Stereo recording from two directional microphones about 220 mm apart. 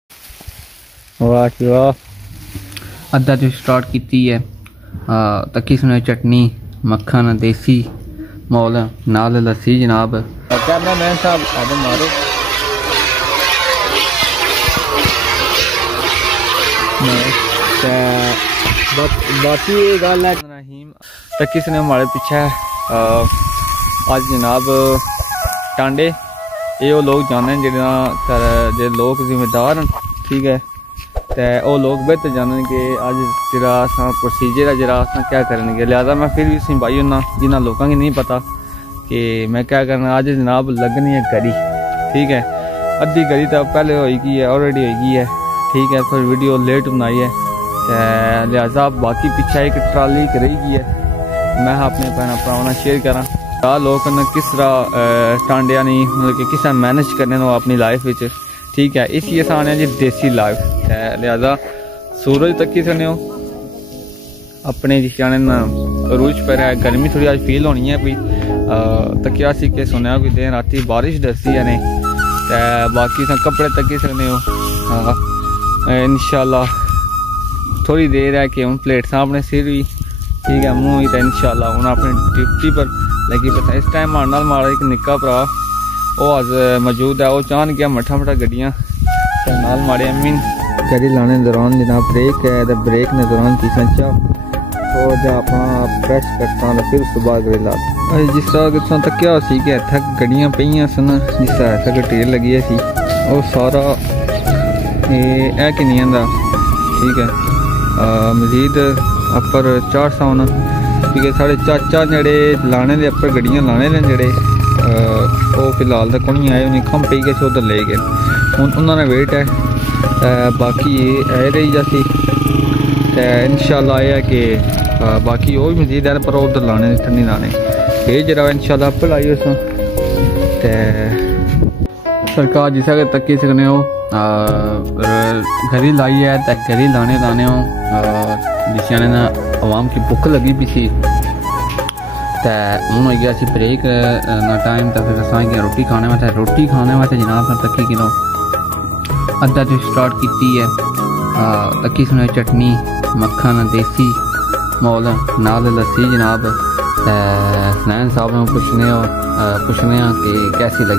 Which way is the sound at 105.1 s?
10° right (ahead or behind).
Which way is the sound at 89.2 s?
Centre (ahead or behind).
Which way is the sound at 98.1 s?
Centre (ahead or behind).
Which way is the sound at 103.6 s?
5° right (ahead or behind).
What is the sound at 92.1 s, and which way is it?
Speech, 15° right (ahead or behind).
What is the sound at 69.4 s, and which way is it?
Speech, centre (ahead or behind).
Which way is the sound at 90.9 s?
15° right (ahead or behind).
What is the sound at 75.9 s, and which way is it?
Speech, centre (ahead or behind).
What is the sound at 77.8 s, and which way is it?
Speech, centre (ahead or behind).